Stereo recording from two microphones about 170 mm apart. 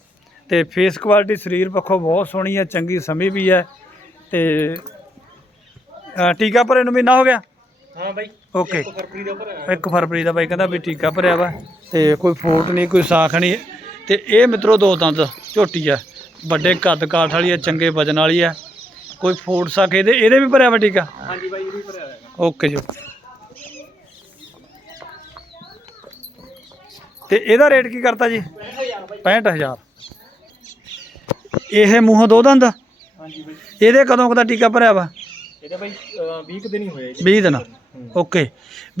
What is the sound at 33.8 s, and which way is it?
Speech, 5° left (ahead or behind).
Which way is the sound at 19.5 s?
5° left (ahead or behind).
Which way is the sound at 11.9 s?
20° right (ahead or behind).